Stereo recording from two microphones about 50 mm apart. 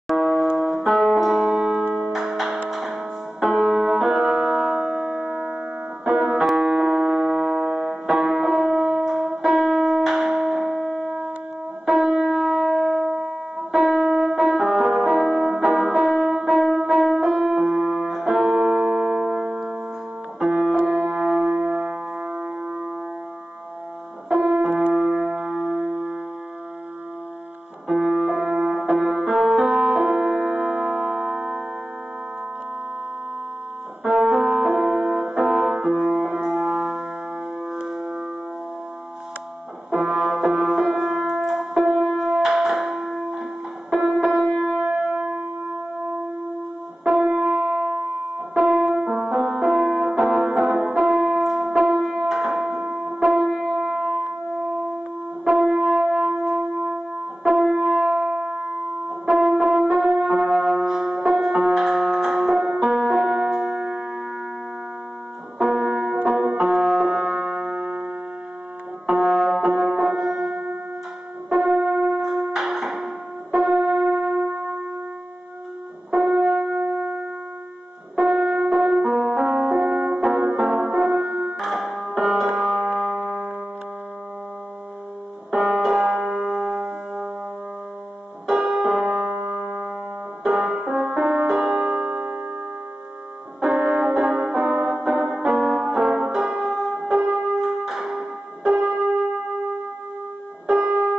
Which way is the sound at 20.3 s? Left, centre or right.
Centre.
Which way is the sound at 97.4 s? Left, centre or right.
Centre.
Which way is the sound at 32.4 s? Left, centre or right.
Right.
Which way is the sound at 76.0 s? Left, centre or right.
Centre.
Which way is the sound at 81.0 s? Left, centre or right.
Centre.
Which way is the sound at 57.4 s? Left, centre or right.
Centre.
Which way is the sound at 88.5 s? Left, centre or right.
Centre.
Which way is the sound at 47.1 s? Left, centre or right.
Centre.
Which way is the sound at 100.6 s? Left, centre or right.
Centre.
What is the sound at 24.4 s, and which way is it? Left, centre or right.
Music, right.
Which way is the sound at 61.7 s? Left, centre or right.
Centre.